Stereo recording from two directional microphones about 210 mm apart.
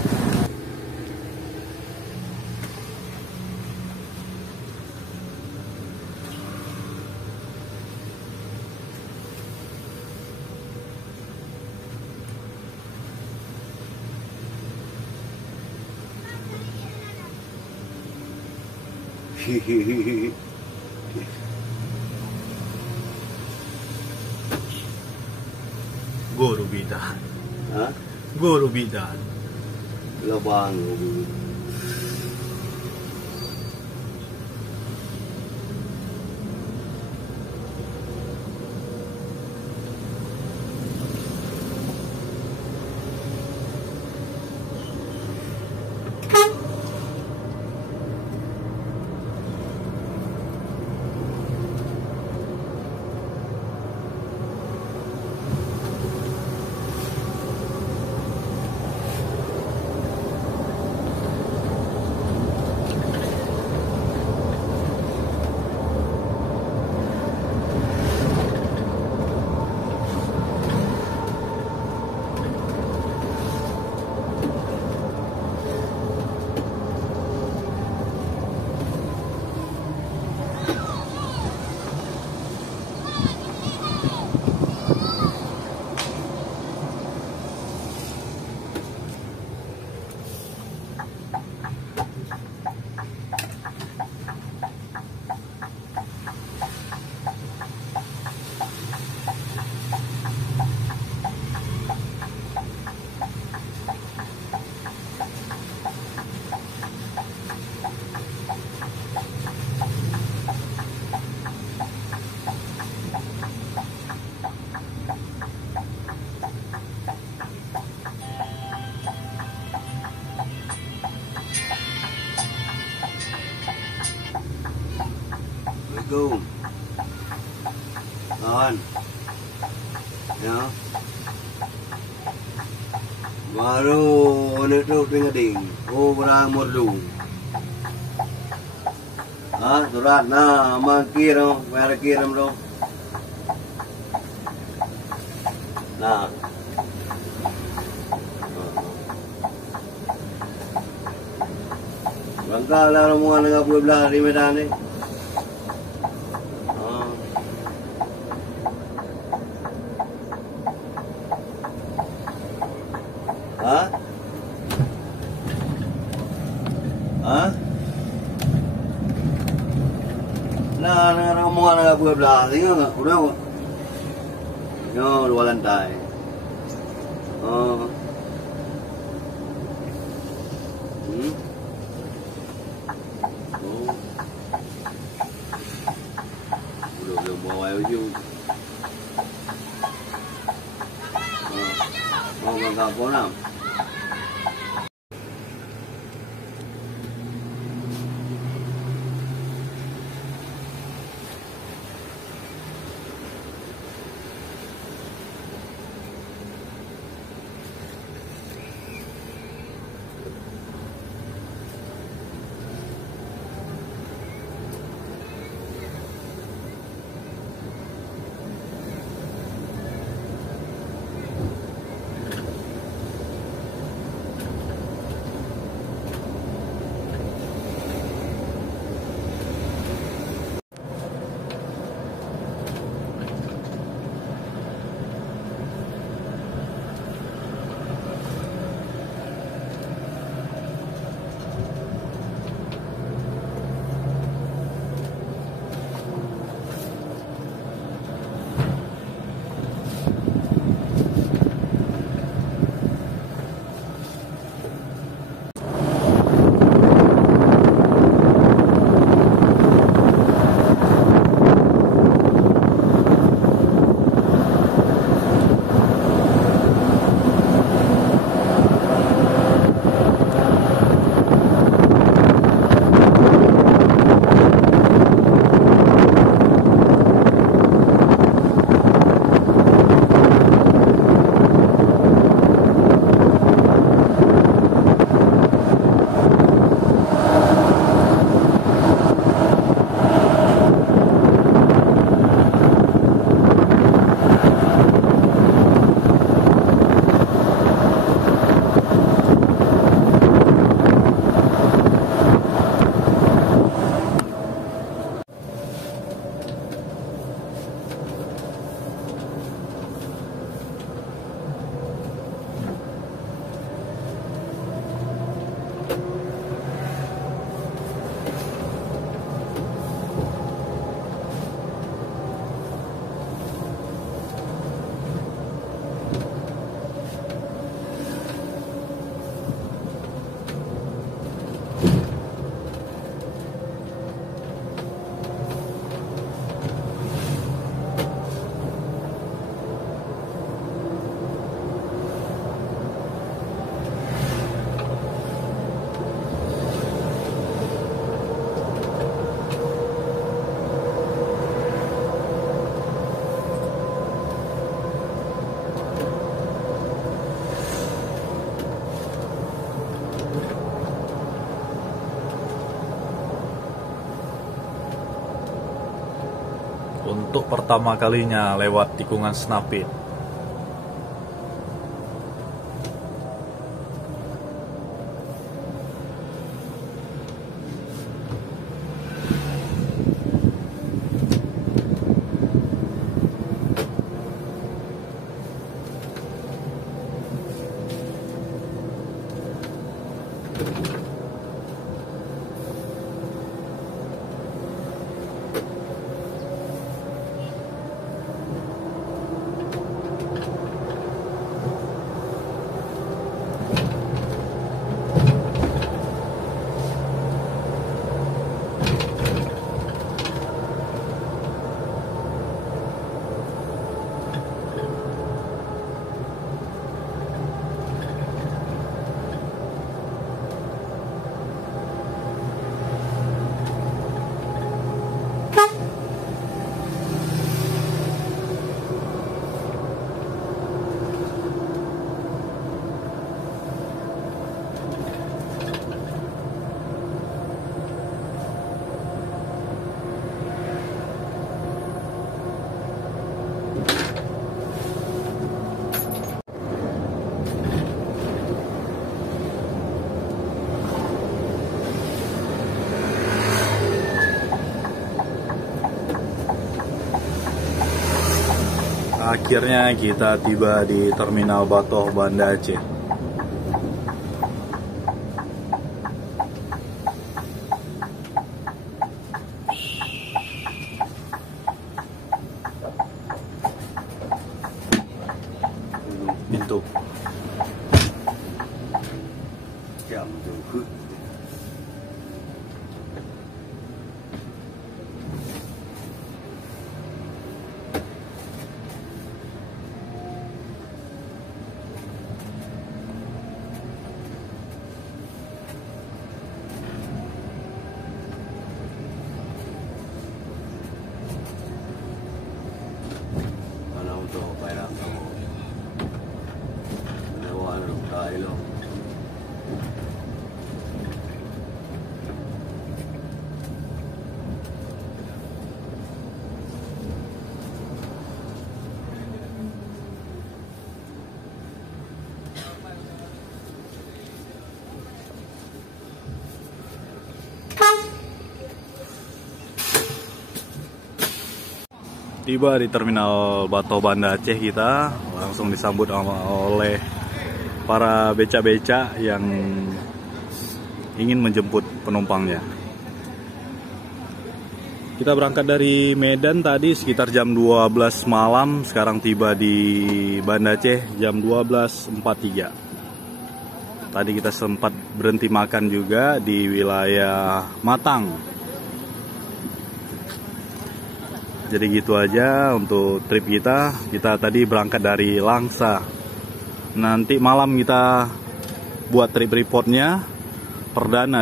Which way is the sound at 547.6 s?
10° right (ahead or behind).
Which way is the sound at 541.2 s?
10° right (ahead or behind).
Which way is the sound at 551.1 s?
30° right (ahead or behind).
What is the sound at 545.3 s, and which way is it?
A man's voice, 25° right (ahead or behind).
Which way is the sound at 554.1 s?
15° right (ahead or behind).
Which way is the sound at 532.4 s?
10° right (ahead or behind).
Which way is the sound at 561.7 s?
15° right (ahead or behind).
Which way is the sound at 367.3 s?
15° right (ahead or behind).